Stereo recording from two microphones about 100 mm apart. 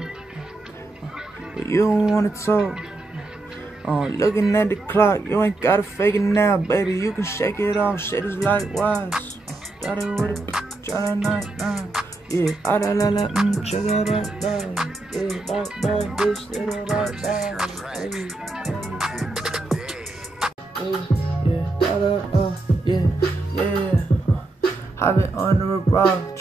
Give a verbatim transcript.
but you don't wanna talk. Uh, looking at the clock, you ain't gotta fake it now, baby. You can shake it off, shit is likewise. Got it with it, try night now. Yeah, I da la la, mm, check it out, bad. Yeah, bad, bad, bitch, let it out, bad. Hey, hey. Yeah, yeah, da da, uh, yeah, yeah. I've been under a rock.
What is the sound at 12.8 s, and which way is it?
Music, 35° left (ahead or behind).